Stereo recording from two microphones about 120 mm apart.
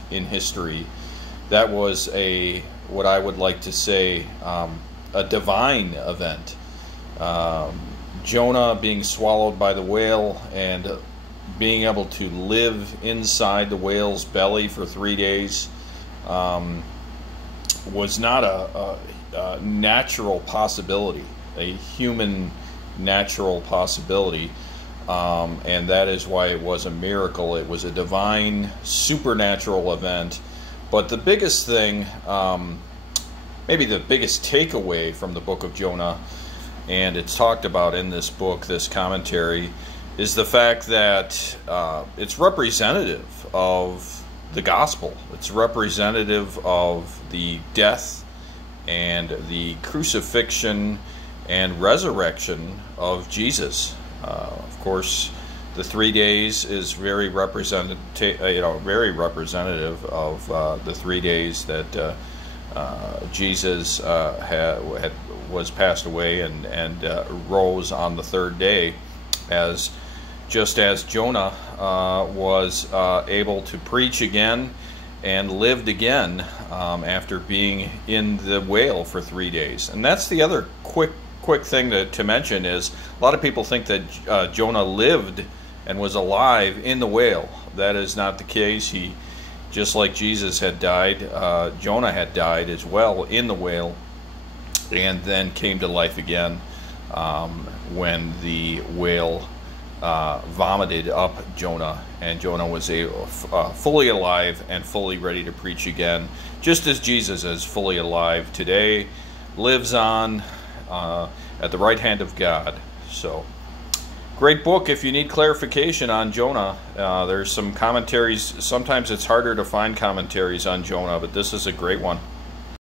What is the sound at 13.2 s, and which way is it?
Speech, 30° left (ahead or behind).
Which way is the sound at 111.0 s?
10° right (ahead or behind).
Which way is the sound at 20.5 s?
30° left (ahead or behind).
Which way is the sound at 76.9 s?
40° left (ahead or behind).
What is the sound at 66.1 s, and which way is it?
Speech, 40° left (ahead or behind).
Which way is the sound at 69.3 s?
30° right (ahead or behind).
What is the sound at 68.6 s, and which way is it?
Speech, 45° left (ahead or behind).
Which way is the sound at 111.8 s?
40° left (ahead or behind).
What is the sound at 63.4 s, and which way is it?
Speech, 30° right (ahead or behind).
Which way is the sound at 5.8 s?
35° right (ahead or behind).